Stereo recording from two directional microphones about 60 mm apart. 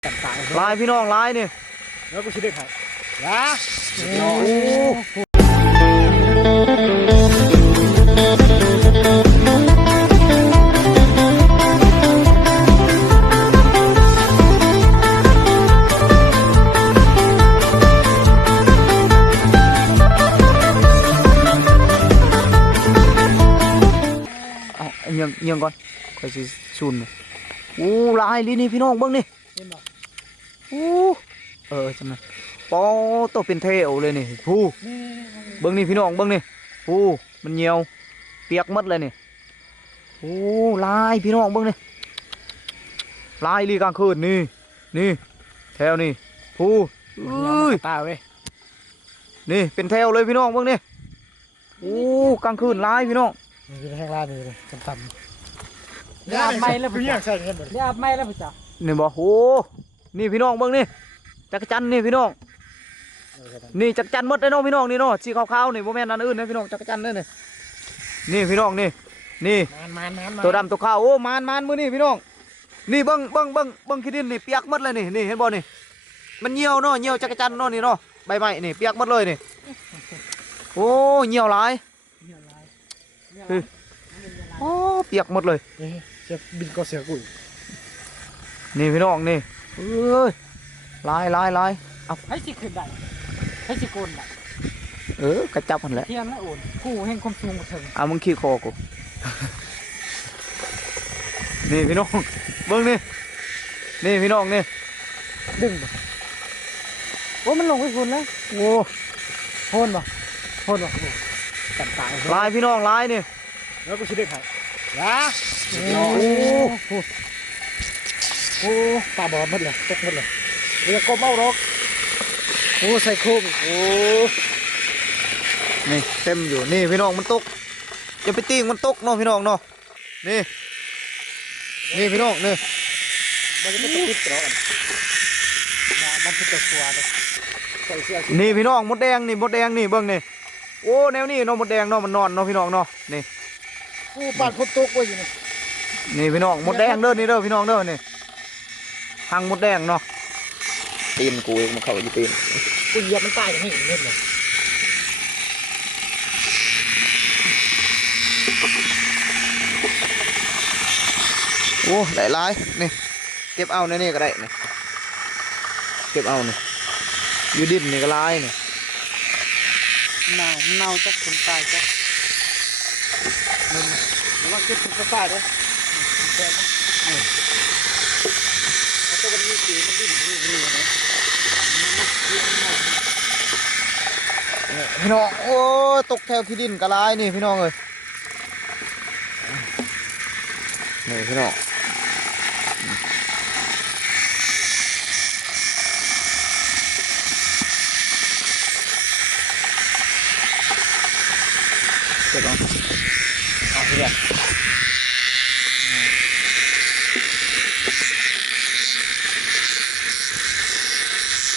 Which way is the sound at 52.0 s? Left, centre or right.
Centre.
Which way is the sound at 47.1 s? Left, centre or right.
Left.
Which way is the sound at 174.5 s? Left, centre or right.
Left.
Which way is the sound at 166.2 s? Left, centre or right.
Left.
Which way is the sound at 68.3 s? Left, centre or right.
Left.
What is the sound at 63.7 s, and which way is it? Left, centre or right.
Speech, centre.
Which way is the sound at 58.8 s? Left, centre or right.
Centre.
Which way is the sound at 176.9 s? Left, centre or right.
Centre.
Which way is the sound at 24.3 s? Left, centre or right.
Left.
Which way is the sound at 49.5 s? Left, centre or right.
Centre.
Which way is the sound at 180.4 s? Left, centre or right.
Centre.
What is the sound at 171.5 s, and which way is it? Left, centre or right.
Speech, centre.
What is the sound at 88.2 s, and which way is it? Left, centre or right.
Speech, left.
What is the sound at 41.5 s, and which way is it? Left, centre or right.
Cricket, left.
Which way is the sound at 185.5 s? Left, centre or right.
Centre.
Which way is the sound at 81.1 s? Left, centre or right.
Centre.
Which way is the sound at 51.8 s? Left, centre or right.
Left.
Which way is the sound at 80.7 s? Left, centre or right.
Left.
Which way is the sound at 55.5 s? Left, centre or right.
Left.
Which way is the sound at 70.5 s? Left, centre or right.
Centre.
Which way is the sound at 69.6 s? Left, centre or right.
Left.